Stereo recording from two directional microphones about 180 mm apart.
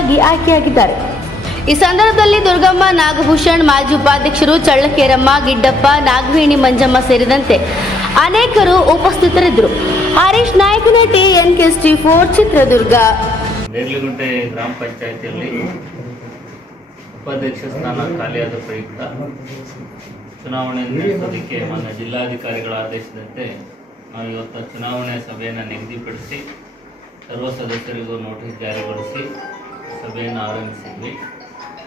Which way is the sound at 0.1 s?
15° left (ahead or behind).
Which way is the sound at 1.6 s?
Centre (ahead or behind).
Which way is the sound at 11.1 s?
25° left (ahead or behind).